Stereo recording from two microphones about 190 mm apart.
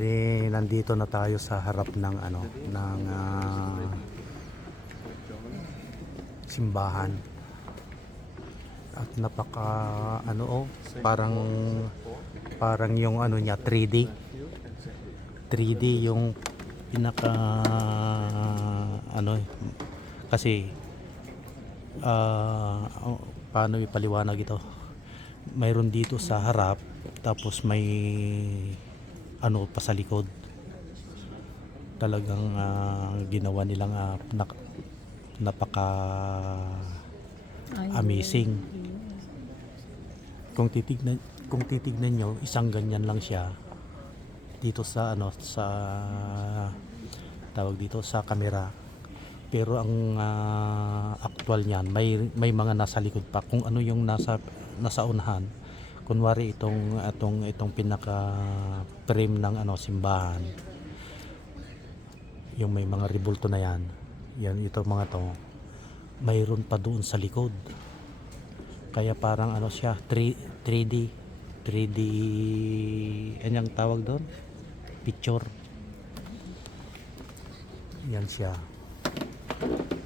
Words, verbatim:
Eh, nandito na tayo sa harap ng ano ng uh, simbahan. At napaka ano oh, parang parang yung ano niya three D. three D yung pinaka ano kasi uh, paano ipaliwanag ito? Mayroon dito sa harap, tapos may ano pa sa likod. Talagang uh, ginawa nilang uh, nak napaka amazing. Kung titignan kung titignan nyo, isang ganyan lang siya dito sa ano sa tawag dito sa camera. Pero ang uh, actual niyan may may mga nasa likod pa. Kung ano yung nasa nasa unahan, kunwari itong atong itong pinaka frame ng ano simbahan, yung may mga rebulto na yan, yan itong mga to, mayroon pa doon sa likod. Kaya parang ano siya three D three D anyang tawag doon, picture. Yan siya.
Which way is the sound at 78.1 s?
15° left (ahead or behind).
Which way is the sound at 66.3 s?
30° left (ahead or behind).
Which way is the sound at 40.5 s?
30° left (ahead or behind).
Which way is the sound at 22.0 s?
35° left (ahead or behind).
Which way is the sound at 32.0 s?
30° left (ahead or behind).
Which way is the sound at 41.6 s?
15° left (ahead or behind).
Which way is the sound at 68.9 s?
30° left (ahead or behind).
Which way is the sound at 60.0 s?
30° left (ahead or behind).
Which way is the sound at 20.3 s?
35° left (ahead or behind).